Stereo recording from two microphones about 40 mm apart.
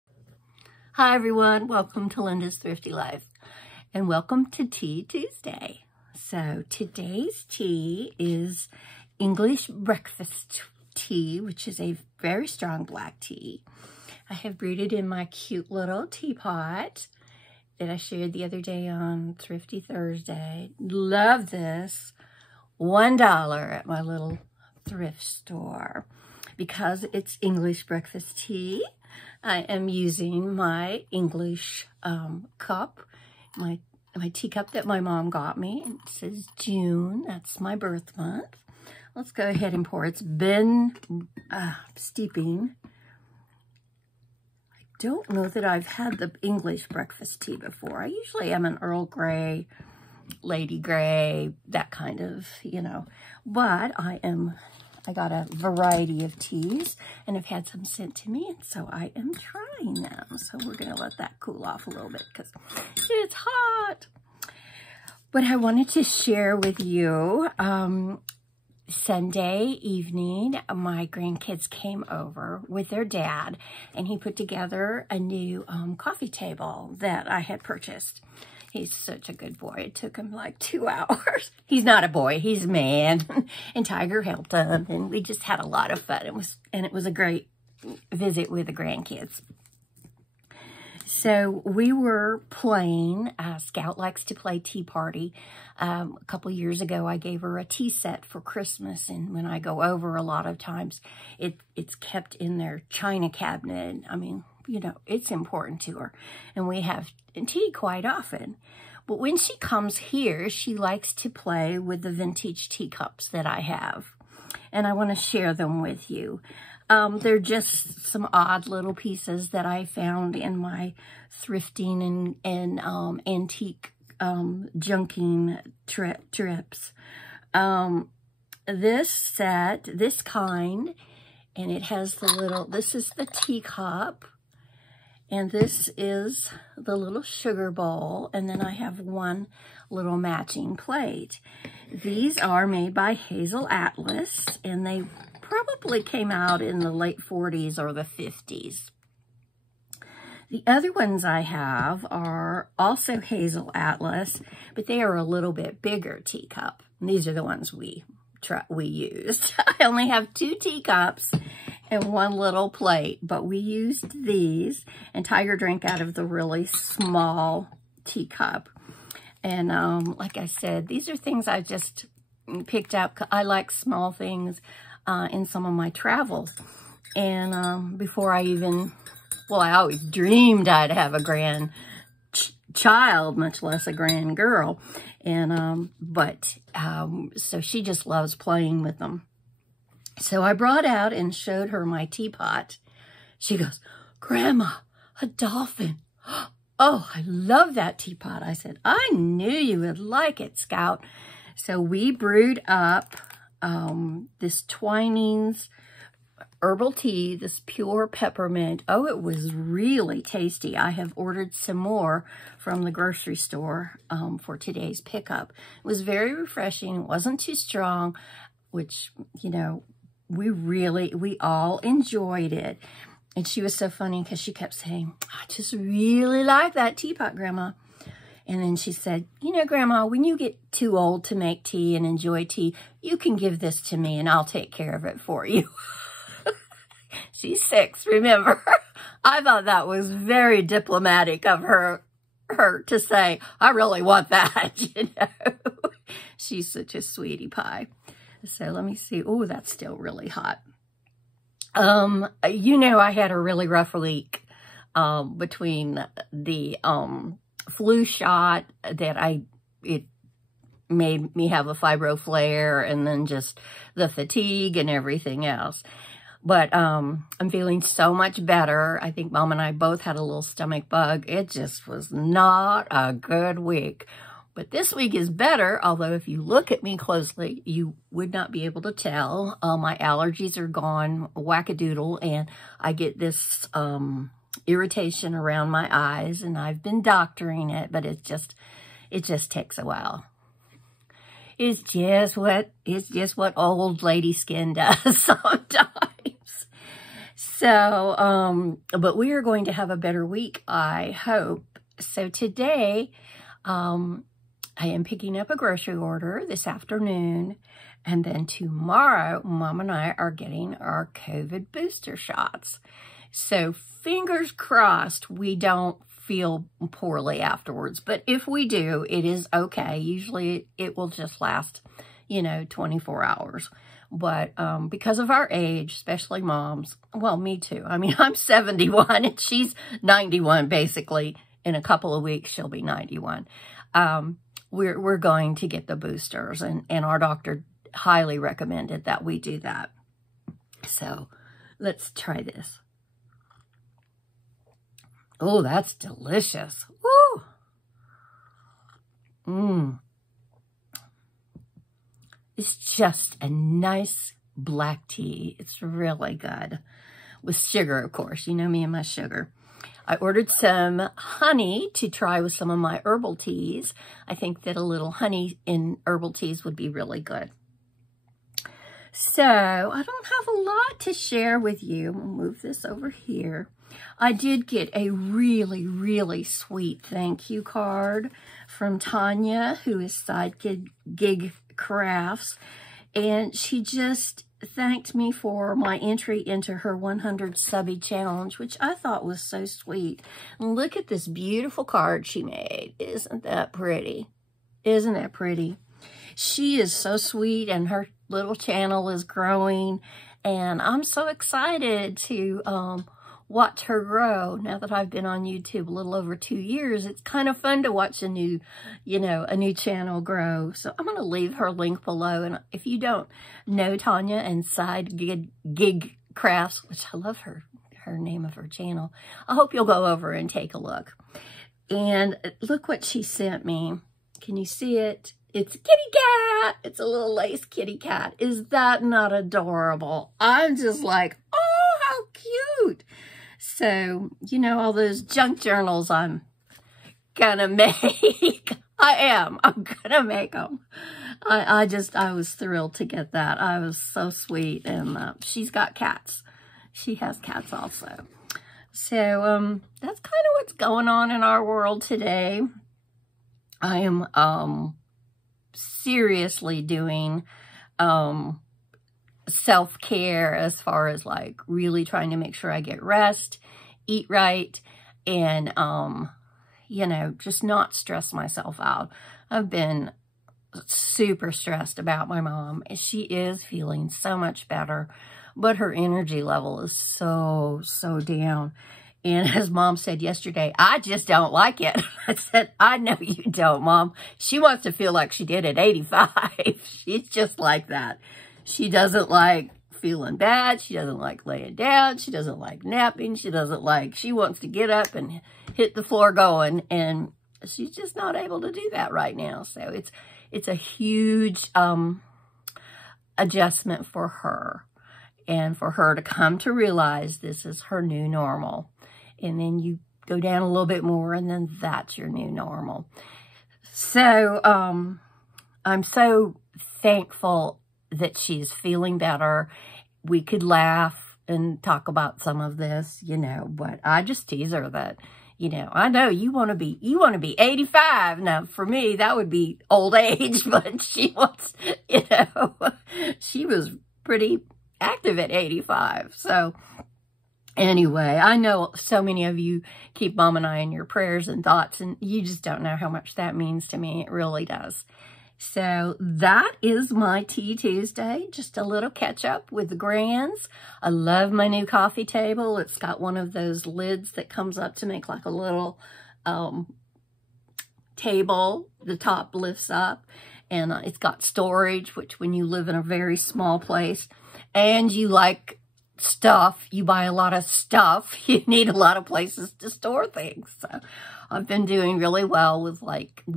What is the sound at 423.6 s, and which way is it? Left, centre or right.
Speech, left.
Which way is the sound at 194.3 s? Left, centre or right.
Left.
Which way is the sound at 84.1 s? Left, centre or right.
Left.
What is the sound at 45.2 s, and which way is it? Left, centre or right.
Speech, left.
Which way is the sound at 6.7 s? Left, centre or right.
Left.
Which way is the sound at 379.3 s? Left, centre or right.
Centre.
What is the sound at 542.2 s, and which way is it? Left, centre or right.
Speech, left.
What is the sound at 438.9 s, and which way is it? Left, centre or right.
Speech, centre.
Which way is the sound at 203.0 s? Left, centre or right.
Left.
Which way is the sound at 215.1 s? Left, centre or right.
Centre.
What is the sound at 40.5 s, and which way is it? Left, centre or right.
Speech, left.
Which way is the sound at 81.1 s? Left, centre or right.
Left.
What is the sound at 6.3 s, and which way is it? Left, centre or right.
Speech, left.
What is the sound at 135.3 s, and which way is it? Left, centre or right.
A woman's voice, left.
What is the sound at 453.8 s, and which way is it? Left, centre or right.
Speech, left.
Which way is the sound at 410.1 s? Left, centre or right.
Left.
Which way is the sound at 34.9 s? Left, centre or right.
Left.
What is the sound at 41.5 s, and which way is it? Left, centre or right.
Speech, left.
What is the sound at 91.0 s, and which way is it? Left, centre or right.
Speech, left.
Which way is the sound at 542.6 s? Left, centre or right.
Left.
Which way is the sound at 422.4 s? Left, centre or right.
Centre.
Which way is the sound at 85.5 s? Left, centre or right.
Left.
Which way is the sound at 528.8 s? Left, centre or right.
Left.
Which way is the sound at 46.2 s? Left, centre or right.
Left.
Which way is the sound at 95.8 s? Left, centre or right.
Left.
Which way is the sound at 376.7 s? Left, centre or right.
Left.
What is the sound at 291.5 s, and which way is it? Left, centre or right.
Speech, left.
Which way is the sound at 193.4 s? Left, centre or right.
Left.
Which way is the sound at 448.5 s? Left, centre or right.
Left.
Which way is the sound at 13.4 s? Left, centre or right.
Centre.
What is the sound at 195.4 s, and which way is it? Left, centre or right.
A woman's voice, left.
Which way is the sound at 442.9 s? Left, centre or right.
Left.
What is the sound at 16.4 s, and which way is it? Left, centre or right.
A woman's voice, left.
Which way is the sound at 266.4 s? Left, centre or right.
Left.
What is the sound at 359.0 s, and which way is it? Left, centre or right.
Speech, left.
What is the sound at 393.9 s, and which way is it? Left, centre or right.
Speech, centre.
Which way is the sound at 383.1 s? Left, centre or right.
Left.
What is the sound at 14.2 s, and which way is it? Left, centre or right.
Speech, left.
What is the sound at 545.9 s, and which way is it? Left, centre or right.
Speech, centre.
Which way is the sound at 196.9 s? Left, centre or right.
Left.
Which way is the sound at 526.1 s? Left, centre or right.
Left.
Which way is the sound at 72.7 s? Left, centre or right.
Left.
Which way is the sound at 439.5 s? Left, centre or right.
Left.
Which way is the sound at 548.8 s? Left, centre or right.
Left.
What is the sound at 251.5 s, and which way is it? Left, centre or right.
A woman's voice, left.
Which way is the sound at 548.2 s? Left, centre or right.
Left.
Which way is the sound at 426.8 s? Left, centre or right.
Centre.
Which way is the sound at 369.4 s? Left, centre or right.
Left.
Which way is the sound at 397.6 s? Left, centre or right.
Left.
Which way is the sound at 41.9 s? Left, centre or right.
Left.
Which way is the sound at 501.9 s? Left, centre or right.
Left.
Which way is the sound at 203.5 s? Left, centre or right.
Left.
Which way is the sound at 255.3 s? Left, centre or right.
Left.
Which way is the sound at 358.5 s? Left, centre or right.
Left.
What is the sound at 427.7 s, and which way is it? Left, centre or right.
Speech, right.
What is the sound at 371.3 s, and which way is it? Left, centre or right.
Speech, left.